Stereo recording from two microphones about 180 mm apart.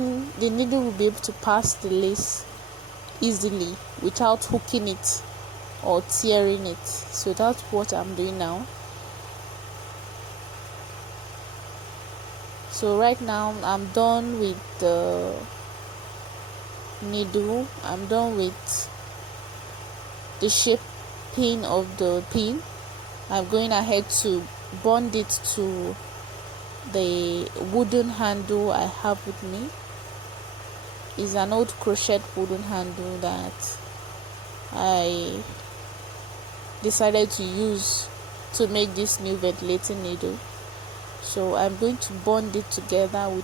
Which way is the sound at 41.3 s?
30° right (ahead or behind).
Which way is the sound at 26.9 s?
30° right (ahead or behind).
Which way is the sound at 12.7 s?
25° right (ahead or behind).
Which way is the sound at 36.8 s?
30° right (ahead or behind).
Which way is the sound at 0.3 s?
25° right (ahead or behind).